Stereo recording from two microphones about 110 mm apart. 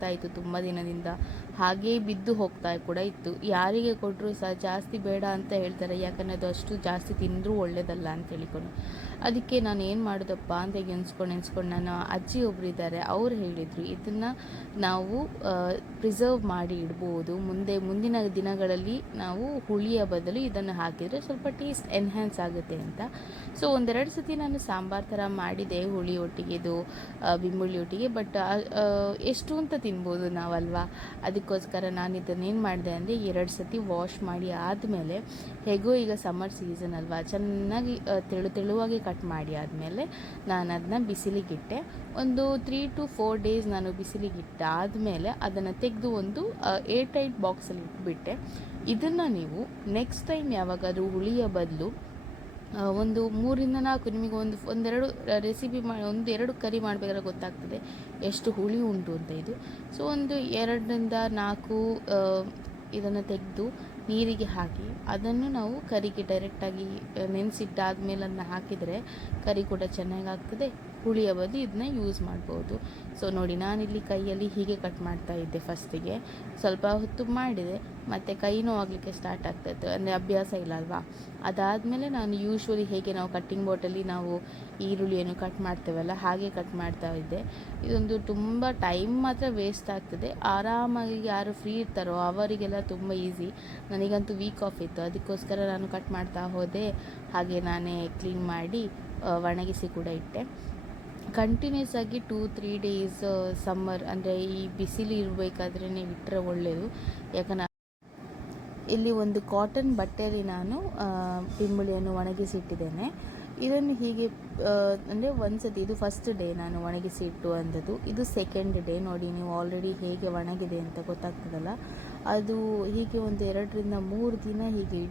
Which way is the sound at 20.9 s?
15° right (ahead or behind).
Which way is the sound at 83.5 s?
10° right (ahead or behind).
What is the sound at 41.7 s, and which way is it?
Speech, 5° right (ahead or behind).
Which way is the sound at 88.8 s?
15° right (ahead or behind).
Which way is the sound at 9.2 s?
10° right (ahead or behind).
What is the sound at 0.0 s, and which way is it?
A woman's voice, 15° right (ahead or behind).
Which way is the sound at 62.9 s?
10° right (ahead or behind).